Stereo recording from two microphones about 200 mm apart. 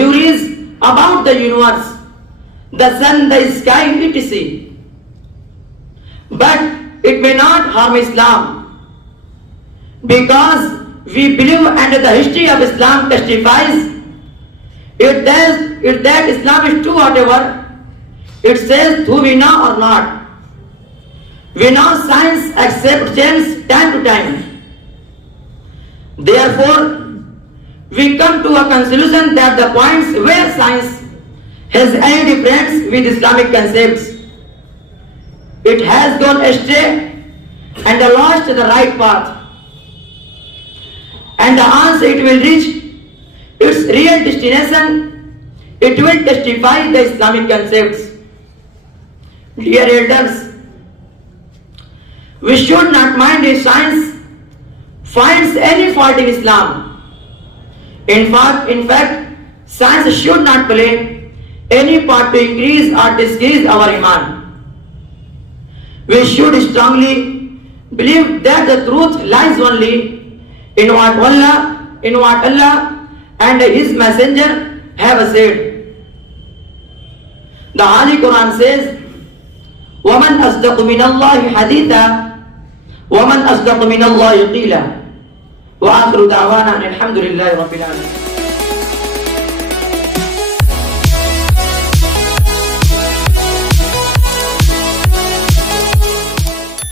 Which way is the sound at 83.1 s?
35° right (ahead or behind).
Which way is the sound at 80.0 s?
35° right (ahead or behind).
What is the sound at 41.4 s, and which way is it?
A woman's voice, 35° right (ahead or behind).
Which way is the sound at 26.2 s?
35° right (ahead or behind).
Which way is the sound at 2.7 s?
35° right (ahead or behind).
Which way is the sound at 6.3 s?
35° right (ahead or behind).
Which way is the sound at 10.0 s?
35° right (ahead or behind).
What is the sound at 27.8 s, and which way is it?
Speech, 35° right (ahead or behind).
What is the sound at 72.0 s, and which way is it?
A man's voice, 35° right (ahead or behind).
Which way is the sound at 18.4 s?
35° right (ahead or behind).